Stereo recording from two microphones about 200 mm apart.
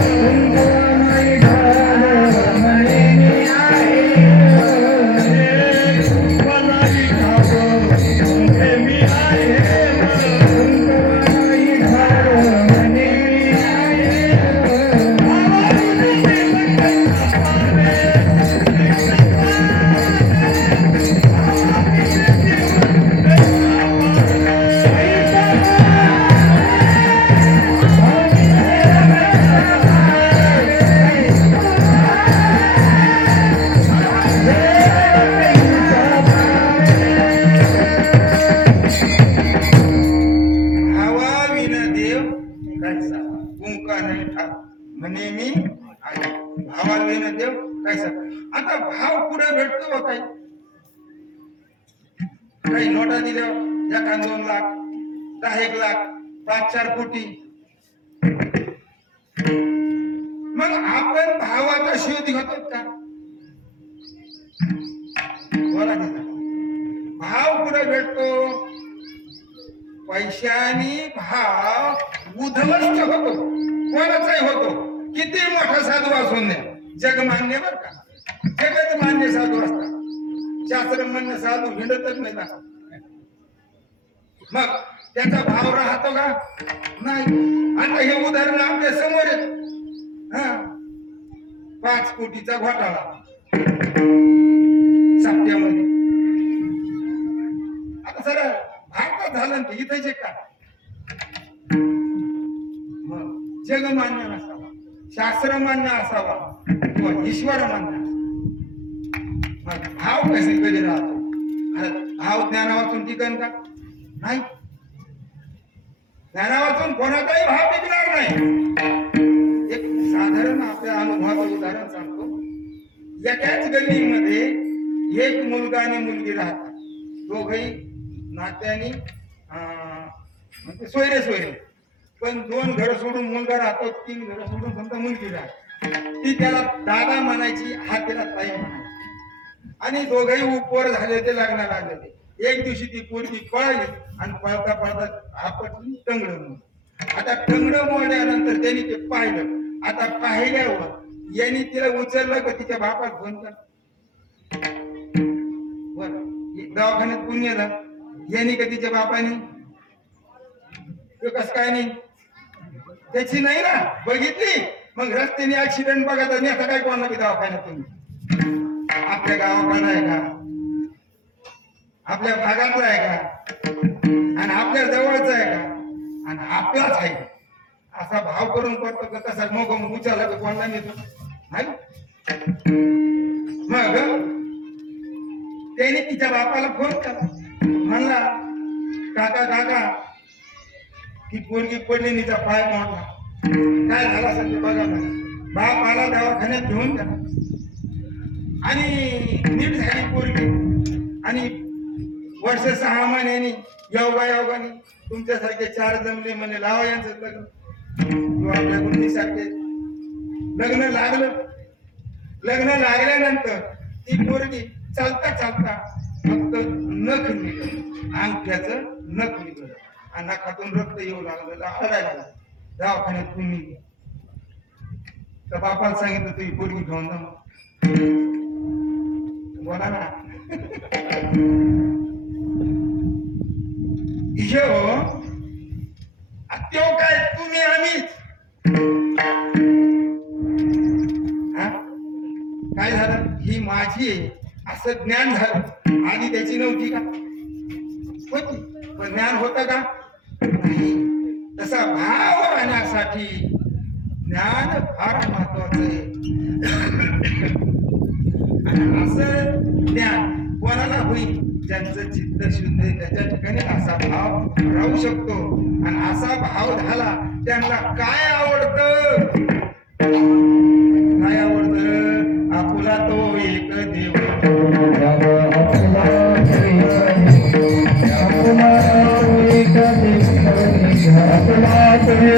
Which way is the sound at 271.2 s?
45° left (ahead or behind).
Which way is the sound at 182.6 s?
55° left (ahead or behind).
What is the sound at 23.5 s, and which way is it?
Music, 45° left (ahead or behind).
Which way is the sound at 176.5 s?
55° left (ahead or behind).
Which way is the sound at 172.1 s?
60° left (ahead or behind).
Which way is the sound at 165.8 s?
55° left (ahead or behind).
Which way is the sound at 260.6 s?
45° left (ahead or behind).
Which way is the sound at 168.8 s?
50° left (ahead or behind).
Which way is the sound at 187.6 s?
50° left (ahead or behind).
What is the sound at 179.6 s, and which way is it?
Speech, 50° left (ahead or behind).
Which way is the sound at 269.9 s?
45° left (ahead or behind).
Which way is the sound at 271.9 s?
45° left (ahead or behind).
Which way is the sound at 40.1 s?
45° left (ahead or behind).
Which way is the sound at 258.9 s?
45° left (ahead or behind).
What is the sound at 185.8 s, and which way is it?
Speech, 55° left (ahead or behind).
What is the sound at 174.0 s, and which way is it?
Speech, 50° left (ahead or behind).